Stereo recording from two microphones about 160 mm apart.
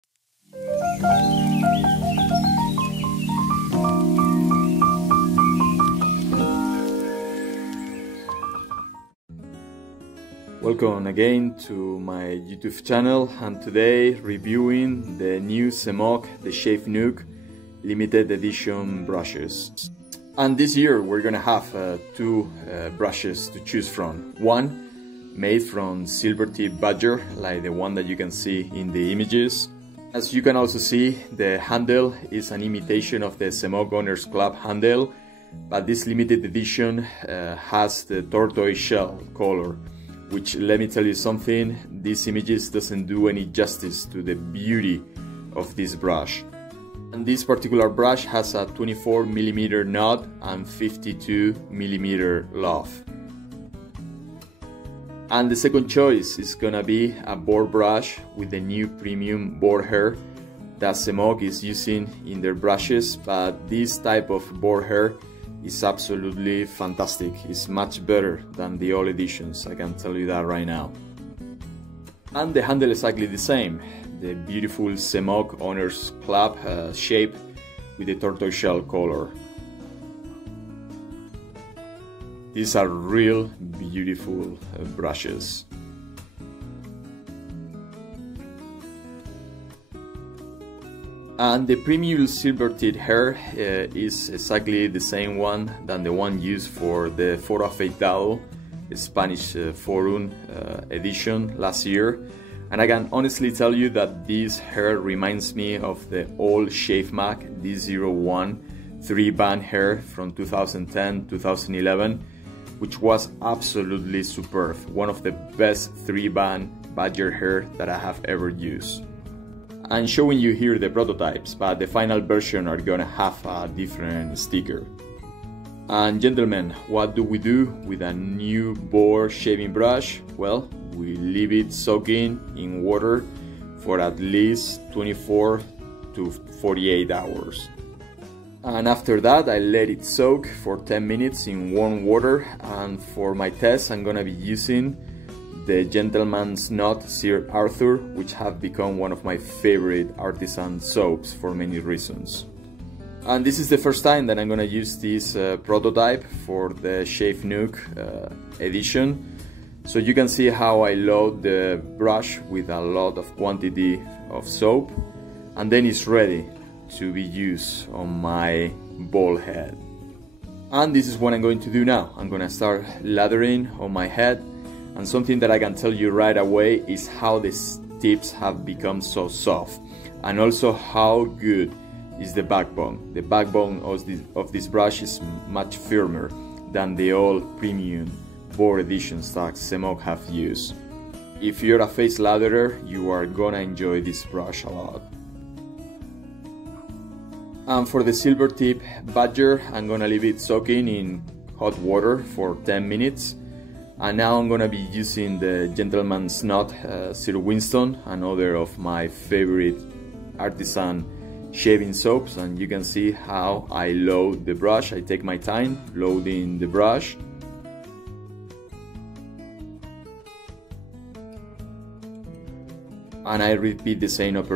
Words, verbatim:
Welcome again to my YouTube channel, and today reviewing the new Semogue The Shave Nook limited edition brushes. And this year we're gonna have uh, two uh, brushes to choose from. One made from Silvertip Badger, like the one that you can see in the images. As you can also see, the handle is an imitation of the Semogue Owners Club handle, but this limited edition uh, has the tortoise shell color, which, let me tell you something, these images doesn't do any justice to the beauty of this brush. And this particular brush has a twenty-four millimeter nut and fifty-two millimeter loft. And the second choice is gonna be a board brush with the new premium board hair that Semogue is using in their brushes, but this type of board hair is absolutely fantastic. It's much better than the old editions, I can tell you that right now. And the handle is exactly the same, the beautiful Semogue Owners Club uh, shape with the tortoiseshell color. These are real beautiful uh, brushes. And the premium Silvertip hair uh, is exactly the same one than the one used for the Foro Afeitado Spanish uh, Forum uh, edition last year. And I can honestly tell you that this hair reminds me of the old Shave Mac D zero one three band hair from two thousand ten to two thousand eleven, which was absolutely superb. One of the best three band Badger hair that I have ever used. I'm showing you here the prototypes, but the final version are gonna have a different sticker. And gentlemen, what do we do with a new board shaving brush? Well, we leave it soaking in water for at least twenty-four to forty-eight hours. And after that, I let it soak for ten minutes in warm water, and for my test I'm gonna be using the Gentleman's Knot Sir Arthur, which have become one of my favorite artisan soaps for many reasons. And this is the first time that I'm gonna use this uh, prototype for the Shave Nook uh, edition. So you can see how I load the brush with a lot of quantity of soap, and then it's ready to be used on my bald head. And this is what I'm going to do now. I'm gonna start lathering on my head. And something that I can tell you right away is how the tips have become so soft, and also how good is the backbone. The backbone of this, of this brush is much firmer than the old premium board editions that Semogue have used. If you're a face latherer, you are gonna enjoy this brush a lot. And for the Silvertip Badger, I'm gonna leave it soaking in hot water for ten minutes. And now I'm gonna be using the Gentleman's Knot uh, Sir Winston, another of my favorite artisan shaving soaps, and you can see how I load the brush. I take my time loading the brush. And I repeat the same operation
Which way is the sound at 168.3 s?
15° right (ahead or behind).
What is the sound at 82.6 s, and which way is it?
Speech, 20° right (ahead or behind).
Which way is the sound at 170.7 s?
20° right (ahead or behind).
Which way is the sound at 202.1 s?
15° right (ahead or behind).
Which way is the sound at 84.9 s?
20° right (ahead or behind).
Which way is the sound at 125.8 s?
25° right (ahead or behind).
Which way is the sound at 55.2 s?
20° right (ahead or behind).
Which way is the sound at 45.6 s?
15° right (ahead or behind).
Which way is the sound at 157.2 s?
15° right (ahead or behind).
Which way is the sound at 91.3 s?
20° right (ahead or behind).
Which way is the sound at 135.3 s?
10° right (ahead or behind).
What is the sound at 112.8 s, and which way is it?
Speech, 15° right (ahead or behind).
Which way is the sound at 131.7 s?
20° right (ahead or behind).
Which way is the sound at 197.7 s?
20° right (ahead or behind).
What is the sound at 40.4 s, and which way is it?
Speech, 20° right (ahead or behind).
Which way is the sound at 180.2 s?
15° right (ahead or behind).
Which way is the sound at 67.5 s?
20° right (ahead or behind).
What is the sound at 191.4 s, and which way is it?
Speech, 25° right (ahead or behind).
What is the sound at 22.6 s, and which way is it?
Speech, 15° right (ahead or behind).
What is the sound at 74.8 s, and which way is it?
Speech, 15° right (ahead or behind).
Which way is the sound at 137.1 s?
25° right (ahead or behind).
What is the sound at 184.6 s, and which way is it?
Speech, 20° right (ahead or behind).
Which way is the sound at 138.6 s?
20° right (ahead or behind).